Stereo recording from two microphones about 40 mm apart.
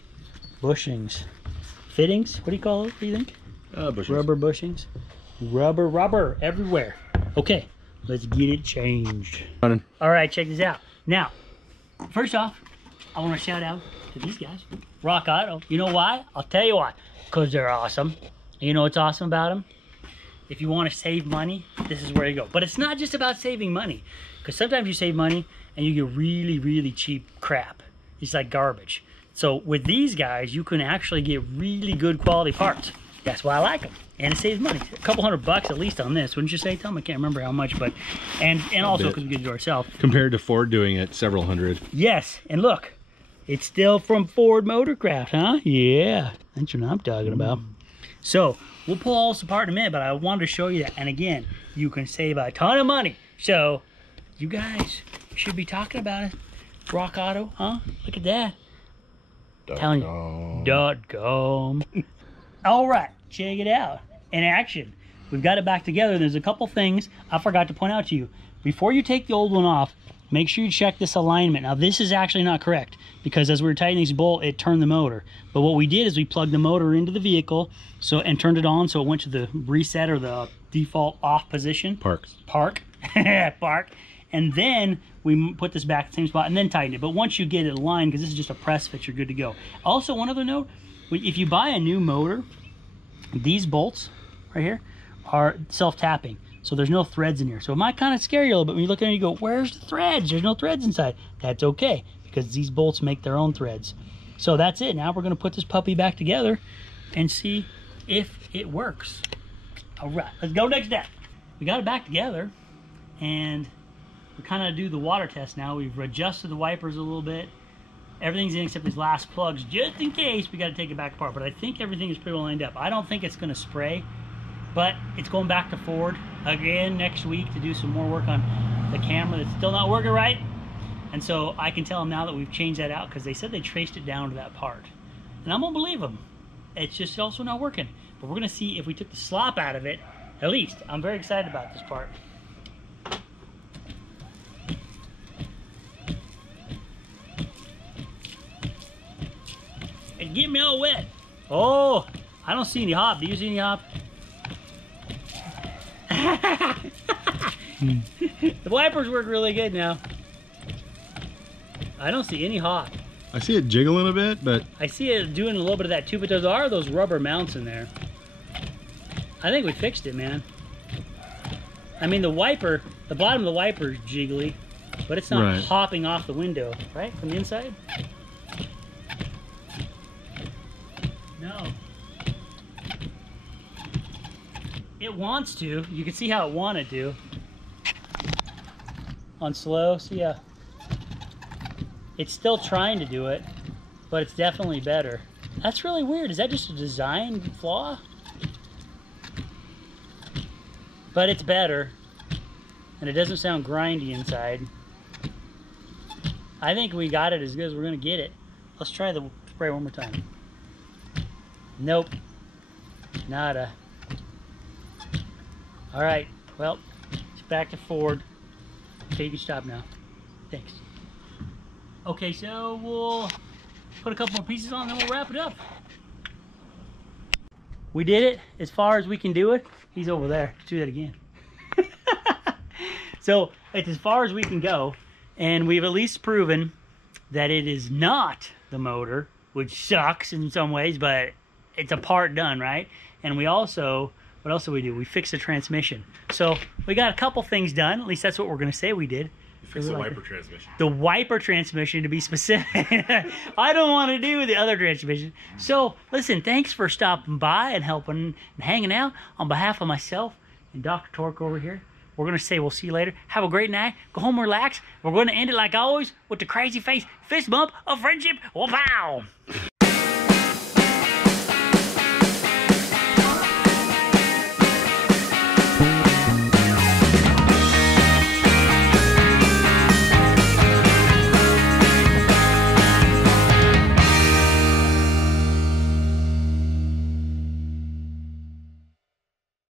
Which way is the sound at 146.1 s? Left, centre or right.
Right.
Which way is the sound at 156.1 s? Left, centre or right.
Right.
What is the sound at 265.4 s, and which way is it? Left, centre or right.
Speech, right.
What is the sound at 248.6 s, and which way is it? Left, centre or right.
Speech, right.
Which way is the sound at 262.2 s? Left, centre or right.
Right.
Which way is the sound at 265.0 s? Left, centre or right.
Right.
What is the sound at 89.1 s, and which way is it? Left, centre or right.
Speech, right.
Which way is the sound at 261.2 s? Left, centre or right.
Right.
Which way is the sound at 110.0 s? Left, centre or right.
Right.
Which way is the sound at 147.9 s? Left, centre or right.
Right.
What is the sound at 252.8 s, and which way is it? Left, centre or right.
A man's voice, right.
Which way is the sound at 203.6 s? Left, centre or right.
Right.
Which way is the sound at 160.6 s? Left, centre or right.
Right.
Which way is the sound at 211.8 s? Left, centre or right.
Right.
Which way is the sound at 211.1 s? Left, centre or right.
Right.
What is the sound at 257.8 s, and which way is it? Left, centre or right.
A man's voice, right.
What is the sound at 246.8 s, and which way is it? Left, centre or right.
A man's voice, right.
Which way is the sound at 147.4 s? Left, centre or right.
Right.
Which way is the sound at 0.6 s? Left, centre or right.
Right.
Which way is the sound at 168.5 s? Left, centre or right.
Right.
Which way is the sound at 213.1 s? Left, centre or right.
Right.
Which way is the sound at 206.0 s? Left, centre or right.
Right.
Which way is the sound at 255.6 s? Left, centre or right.
Right.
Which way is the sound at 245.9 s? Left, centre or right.
Right.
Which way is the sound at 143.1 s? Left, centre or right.
Right.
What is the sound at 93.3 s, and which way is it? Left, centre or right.
Speech, right.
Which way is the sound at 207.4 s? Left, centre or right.
Right.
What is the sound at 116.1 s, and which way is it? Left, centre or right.
Speech, right.